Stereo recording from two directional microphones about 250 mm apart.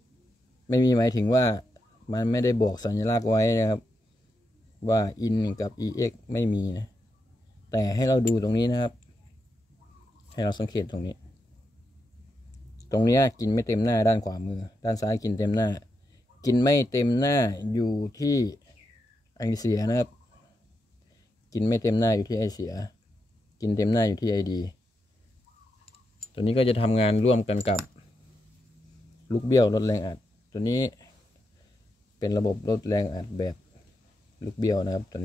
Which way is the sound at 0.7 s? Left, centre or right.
Centre.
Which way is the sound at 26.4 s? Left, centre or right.
Left.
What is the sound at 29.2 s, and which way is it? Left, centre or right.
Speech, centre.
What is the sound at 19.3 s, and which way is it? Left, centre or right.
Speech, centre.